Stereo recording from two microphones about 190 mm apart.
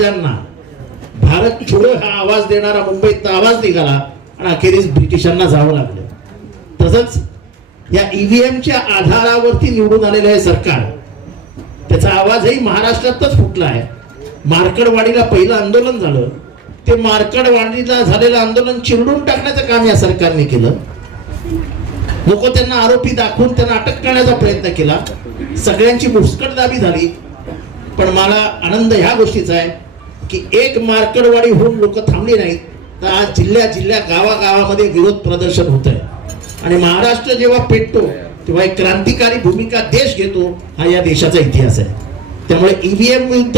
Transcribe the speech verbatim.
त्यांना भारत छोडो हा आवाज देणारा मुंबईत आवाज निघाला आणि अखेरीस ब्रिटिशांना जावं लागलं. तसंच या ईव्हीएमच्या आधारावरती निवडून आलेलं आहे सरकार, त्याचा आवाजही महाराष्ट्रातच फुटला आहे. मार्कडवाडीला पहिलं आंदोलन झालं, ते मार्कडवाडीला झालेलं आंदोलन चिरडून टाकण्याचं काम या सरकारने केलं. लोक त्यांना आरोपी दाखवून त्यांना अटक करण्याचा प्रयत्न केला, सगळ्यांची मुस्कटदाबी झाली. पण मला आनंद ह्या गोष्टीचा आहे की एक मार्कडवाडी होऊन लोक थांबली नाहीत, तर आज जिल्ह्या जिल्ह्या गावागावामध्ये विरोध प्रदर्शन होत आहे. आणि महाराष्ट्र जेव्हा पेटतो तेव्हा एक क्रांतिकारी भूमिका देश घेतो, हा या देशाचा इतिहास आहे. त्यामुळे ईव्हीएम विरुद्ध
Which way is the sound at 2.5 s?
65° right (ahead or behind).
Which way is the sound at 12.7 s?
70° right (ahead or behind).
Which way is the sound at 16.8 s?
70° right (ahead or behind).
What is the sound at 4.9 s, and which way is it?
Speech, 65° right (ahead or behind).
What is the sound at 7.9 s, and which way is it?
Speech, 70° right (ahead or behind).